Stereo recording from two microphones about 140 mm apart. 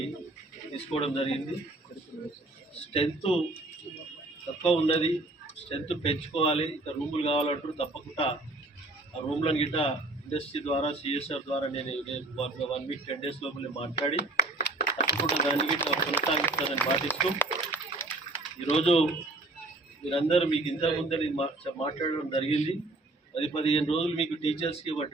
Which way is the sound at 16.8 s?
15° left (ahead or behind).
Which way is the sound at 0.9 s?
45° left (ahead or behind).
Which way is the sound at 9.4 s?
45° left (ahead or behind).